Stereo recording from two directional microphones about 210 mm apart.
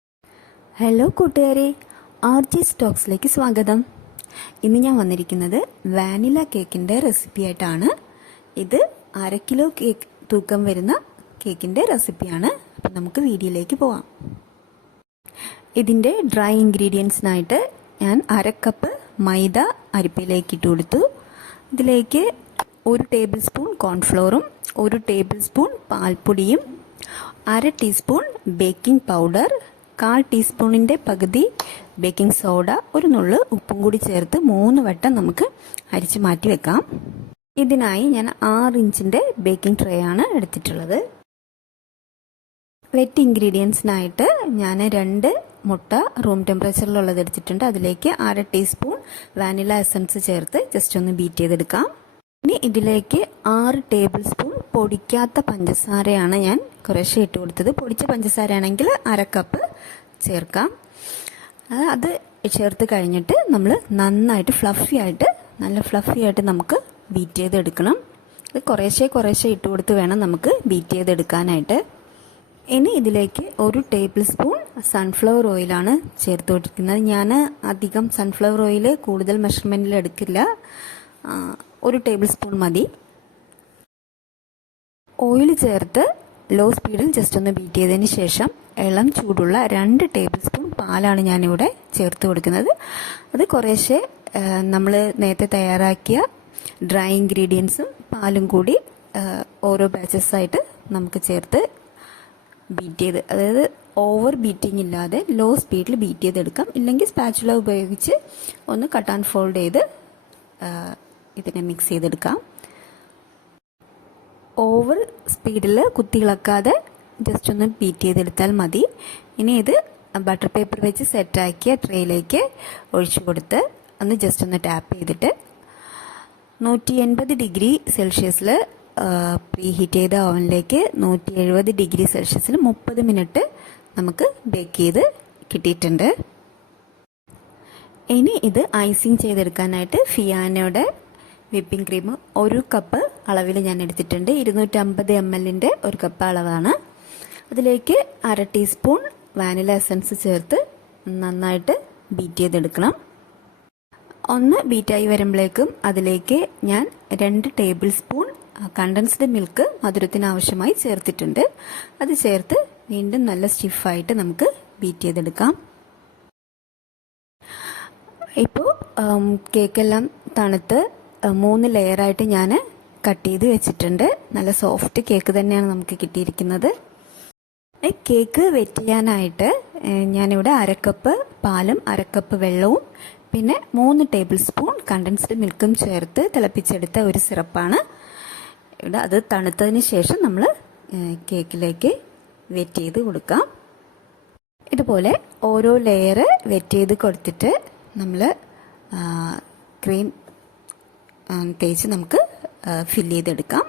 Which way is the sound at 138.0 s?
55° left (ahead or behind).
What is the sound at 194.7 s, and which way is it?
Speech, 50° left (ahead or behind).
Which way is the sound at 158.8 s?
50° left (ahead or behind).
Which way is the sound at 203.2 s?
50° left (ahead or behind).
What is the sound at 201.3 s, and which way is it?
Speech, 50° left (ahead or behind).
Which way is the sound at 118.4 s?
55° left (ahead or behind).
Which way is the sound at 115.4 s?
55° left (ahead or behind).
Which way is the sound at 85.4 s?
55° left (ahead or behind).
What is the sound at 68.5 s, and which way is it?
Speech, 50° left (ahead or behind).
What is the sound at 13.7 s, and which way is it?
A woman's voice, 50° left (ahead or behind).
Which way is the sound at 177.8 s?
50° left (ahead or behind).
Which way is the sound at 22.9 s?
55° left (ahead or behind).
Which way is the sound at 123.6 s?
50° left (ahead or behind).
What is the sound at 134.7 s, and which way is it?
Speech, 55° left (ahead or behind).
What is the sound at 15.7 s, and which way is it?
A woman's voice, 55° left (ahead or behind).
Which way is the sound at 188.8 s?
50° left (ahead or behind).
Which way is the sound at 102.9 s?
50° left (ahead or behind).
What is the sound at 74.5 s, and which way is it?
Speech, 50° left (ahead or behind).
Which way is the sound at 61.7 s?
50° left (ahead or behind).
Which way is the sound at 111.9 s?
55° left (ahead or behind).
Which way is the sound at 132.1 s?
55° left (ahead or behind).